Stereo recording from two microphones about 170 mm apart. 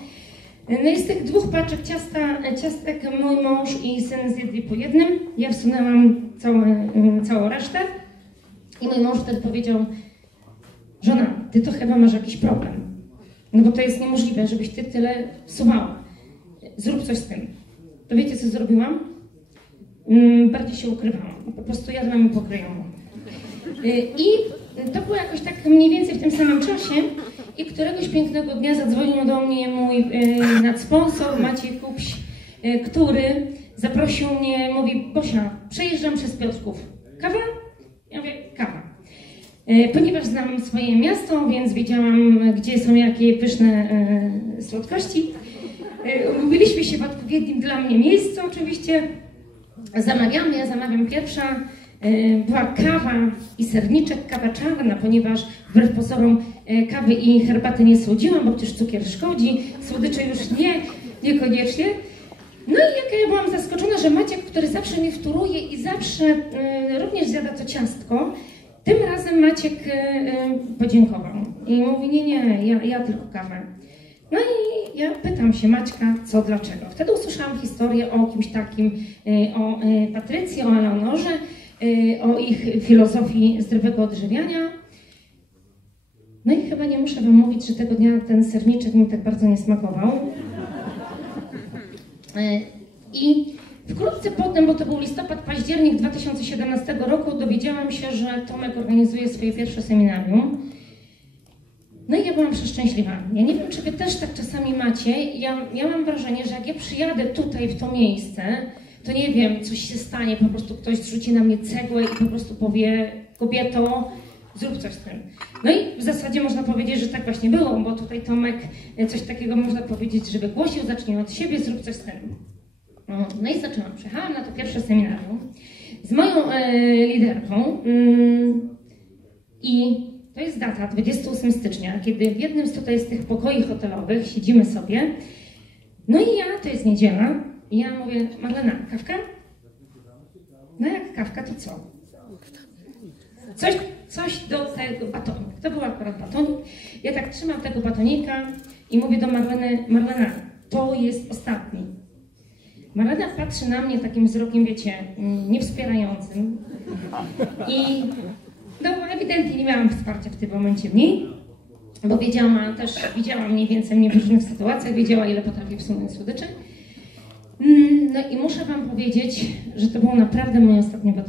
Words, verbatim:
No i z tych dwóch paczek ciasta, ciastek mój mąż i syn zjedli po jednym. Ja wsunęłam całe, całą resztę. I mój mąż wtedy powiedział: żona, ty to chyba masz jakiś problem. No bo to jest niemożliwe, żebyś ty tyle wsuwała. Zrób coś z tym. To wiecie, co zrobiłam? Bardziej się ukrywałam. Po prostu jadłam i pokryjomu. I to było jakoś tak mniej więcej w tym samym czasie. I któregoś pięknego dnia zadzwonił do mnie mój nadsponsor Maciej Kupś, który zaprosił mnie, mówi: Bosia, przejeżdżam przez Piotrków. Kawa? Ja mówię: kawa. Ponieważ znam swoje miasto, więc wiedziałam, gdzie są jakie pyszne słodkości. Umówiliśmy się w odpowiednim dla mnie miejscu oczywiście. Zamawiamy, ja zamawiam pierwsza. Była kawa i serniczek, kawa czarna, ponieważ wbrew pozorom kawy i herbaty nie słodziłam, bo przecież cukier szkodzi, słodycze już nie, niekoniecznie. No i jaka ja byłam zaskoczona, że Maciek, który zawsze mnie wtóruje i zawsze y, również zjada to ciastko, tym razem Maciek y, y, podziękował i mówi: nie, nie, ja, ja tylko kawę. No i ja pytam się Maćka, co, dlaczego. Wtedy usłyszałam historię o kimś takim, y, o y, Patrycji, o Eleonorze, o ich filozofii zdrowego odżywiania. No i chyba nie muszę wam mówić, że tego dnia ten serniczek mi tak bardzo nie smakował. I wkrótce potem, bo to był listopad, październik dwa tysiące siedemnastego roku, dowiedziałam się, że Tomek organizuje swoje pierwsze seminarium. No i ja byłam przeszczęśliwa. Ja nie wiem, czy wy też tak czasami macie. Ja, ja mam wrażenie, że jak ja przyjadę tutaj w to miejsce, to nie wiem, coś się stanie, po prostu ktoś zrzuci na mnie cegłę i po prostu powie: kobieto, zrób coś z tym. No i w zasadzie można powiedzieć, że tak właśnie było, bo tutaj Tomek coś takiego można powiedzieć, że wygłosił: zacznij od siebie, zrób coś z tym. No i zaczęłam. Przyjechałam na to pierwsze seminarium z moją e, liderką yy, i to jest data dwudziestego ósmego stycznia, kiedy w jednym z tutaj z tych pokoi hotelowych siedzimy sobie. No i ja, to jest niedziela, i ja mówię: Marlena, kawka? No jak kawka, to co? Coś, coś do tego batonika. To był akurat batonik. Ja tak trzymam tego batonika i mówię do Marleny: Marlena, to jest ostatni. Marlena patrzy na mnie takim wzrokiem, wiecie, niewspierającym. I no ewidentnie nie miałam wsparcia w tym momencie w niej, bo wiedziała też, widziała mniej więcej mnie w różnych sytuacjach, wiedziała, ile potrafię wsunąć słodyczy. No i muszę wam powiedzieć, że to był naprawdę mój ostatni batonik.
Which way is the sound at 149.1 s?
60° left (ahead or behind).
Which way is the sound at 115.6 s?
60° left (ahead or behind).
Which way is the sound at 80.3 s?
60° left (ahead or behind).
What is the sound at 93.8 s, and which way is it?
A woman's voice, 60° left (ahead or behind).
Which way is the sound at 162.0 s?
60° left (ahead or behind).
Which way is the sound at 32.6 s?
60° left (ahead or behind).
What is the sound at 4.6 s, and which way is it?
A woman's voice, 60° left (ahead or behind).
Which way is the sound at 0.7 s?
60° left (ahead or behind).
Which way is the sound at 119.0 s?
60° left (ahead or behind).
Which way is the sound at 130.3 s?
60° left (ahead or behind).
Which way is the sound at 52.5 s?
60° left (ahead or behind).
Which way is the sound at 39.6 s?
60° left (ahead or behind).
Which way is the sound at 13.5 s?
60° left (ahead or behind).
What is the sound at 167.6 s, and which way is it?
A woman's voice, 60° left (ahead or behind).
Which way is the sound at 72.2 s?
60° left (ahead or behind).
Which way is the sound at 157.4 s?
55° right (ahead or behind).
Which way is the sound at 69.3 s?
60° left (ahead or behind).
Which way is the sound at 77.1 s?
60° left (ahead or behind).